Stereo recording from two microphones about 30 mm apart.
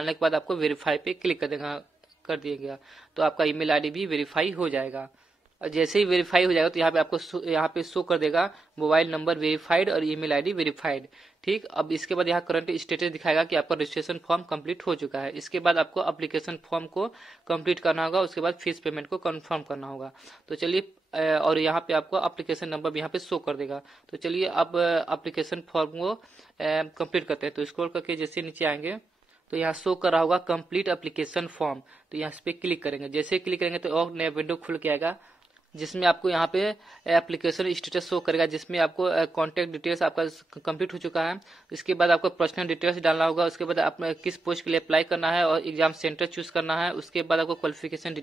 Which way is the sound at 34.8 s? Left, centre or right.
Right.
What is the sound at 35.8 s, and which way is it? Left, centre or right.
Speech, centre.